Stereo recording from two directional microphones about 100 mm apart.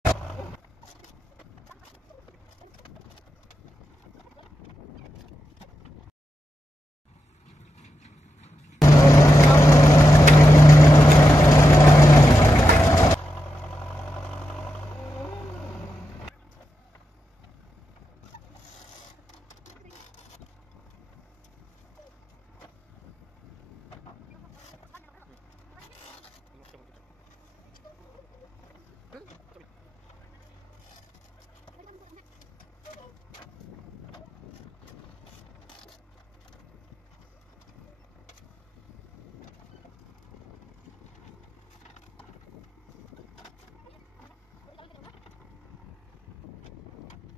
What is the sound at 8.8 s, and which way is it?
Vehicle, 30° left (ahead or behind).